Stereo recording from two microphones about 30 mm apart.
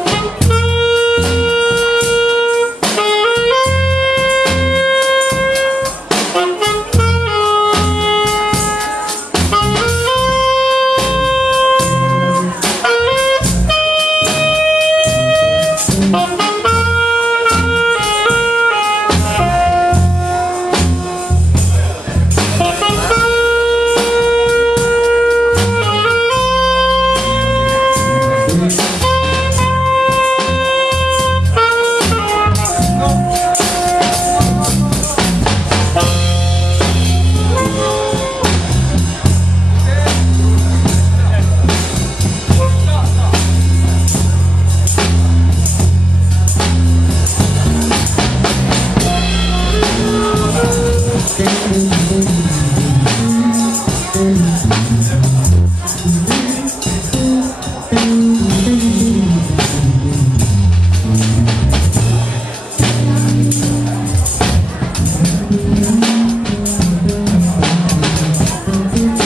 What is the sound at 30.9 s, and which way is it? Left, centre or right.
Music, centre.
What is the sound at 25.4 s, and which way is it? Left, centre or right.
Music, centre.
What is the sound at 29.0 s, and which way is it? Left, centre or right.
Music, centre.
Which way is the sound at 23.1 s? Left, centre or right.
Centre.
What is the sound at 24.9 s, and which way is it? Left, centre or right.
Wind instrument, centre.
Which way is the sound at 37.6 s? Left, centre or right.
Centre.